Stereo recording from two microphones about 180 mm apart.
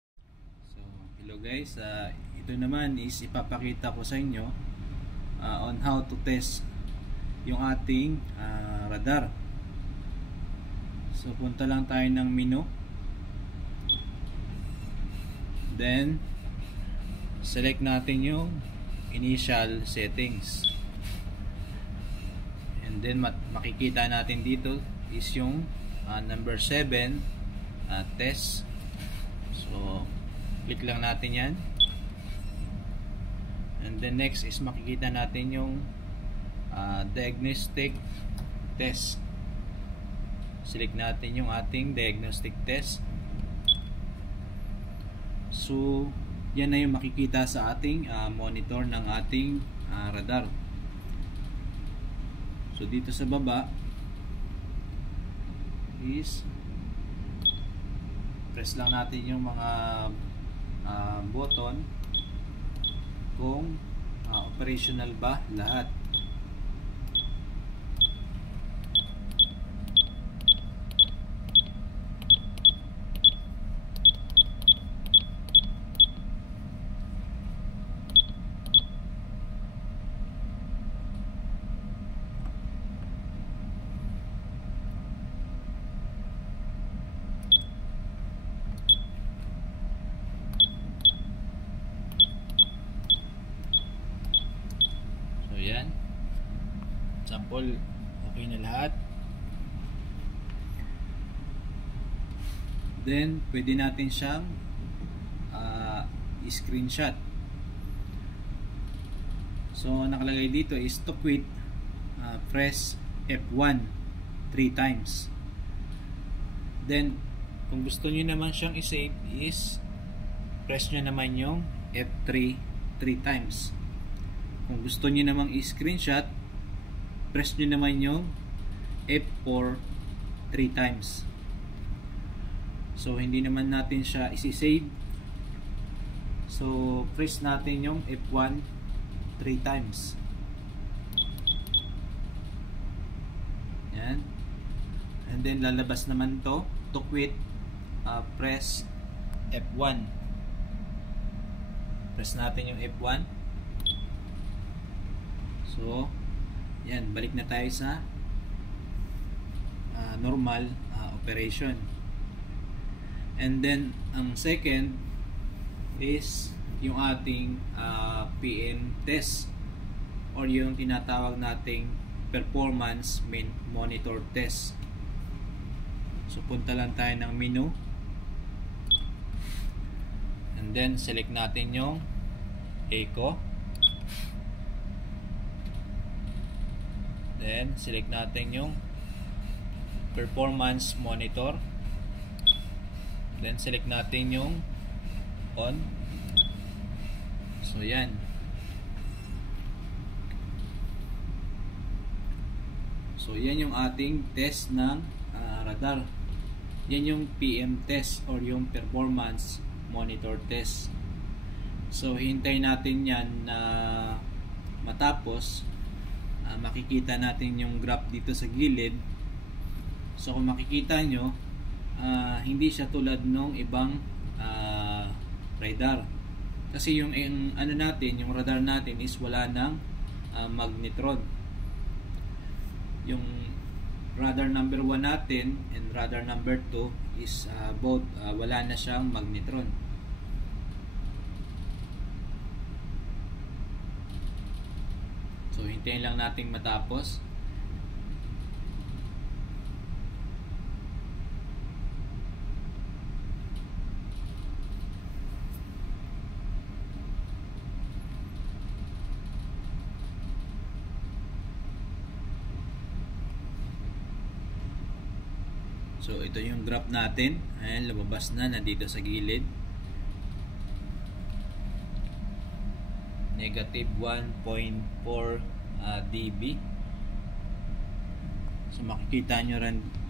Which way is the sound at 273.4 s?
20° right (ahead or behind).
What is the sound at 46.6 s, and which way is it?
Speech, 70° right (ahead or behind).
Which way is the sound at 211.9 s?
70° right (ahead or behind).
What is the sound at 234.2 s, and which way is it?
Speech, 75° right (ahead or behind).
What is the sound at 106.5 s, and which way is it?
Speech, 80° right.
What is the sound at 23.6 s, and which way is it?
Speech, 60° right (ahead or behind).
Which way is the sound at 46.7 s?
70° right (ahead or behind).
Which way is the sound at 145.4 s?
75° right (ahead or behind).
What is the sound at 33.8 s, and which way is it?
Speech, 55° right (ahead or behind).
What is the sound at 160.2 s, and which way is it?
Speech, 75° right (ahead or behind).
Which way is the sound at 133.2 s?
75° right (ahead or behind).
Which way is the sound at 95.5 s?
55° right (ahead or behind).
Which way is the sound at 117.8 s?
45° right (ahead or behind).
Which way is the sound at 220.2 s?
85° right.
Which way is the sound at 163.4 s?
75° right (ahead or behind).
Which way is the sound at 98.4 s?
45° right (ahead or behind).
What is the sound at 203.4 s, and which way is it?
Speech, 65° right (ahead or behind).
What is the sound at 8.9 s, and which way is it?
Speech, 70° right (ahead or behind).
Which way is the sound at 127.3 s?
70° right (ahead or behind).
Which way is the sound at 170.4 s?
80° right.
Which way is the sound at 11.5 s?
70° right (ahead or behind).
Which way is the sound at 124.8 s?
70° right (ahead or behind).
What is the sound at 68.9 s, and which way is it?
Camera, 25° left (ahead or behind).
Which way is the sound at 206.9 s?
65° right (ahead or behind).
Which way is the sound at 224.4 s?
70° right (ahead or behind).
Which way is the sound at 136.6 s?
75° right (ahead or behind).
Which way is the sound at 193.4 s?
45° right (ahead or behind).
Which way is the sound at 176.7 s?
75° right (ahead or behind).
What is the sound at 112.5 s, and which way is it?
Speech, 75° right (ahead or behind).